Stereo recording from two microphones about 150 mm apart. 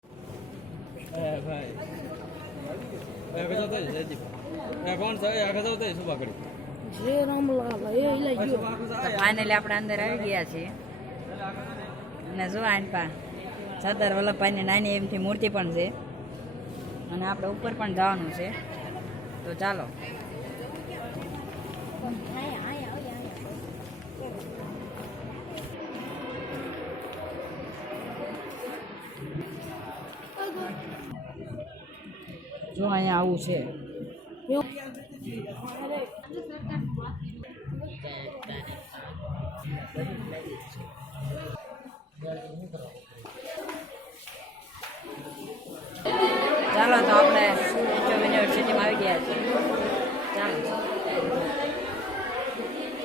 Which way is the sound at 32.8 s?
20° right (ahead or behind).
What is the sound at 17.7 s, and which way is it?
Speech, 5° left (ahead or behind).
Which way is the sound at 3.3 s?
50° left (ahead or behind).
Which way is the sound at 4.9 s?
80° left.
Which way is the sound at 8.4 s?
20° right (ahead or behind).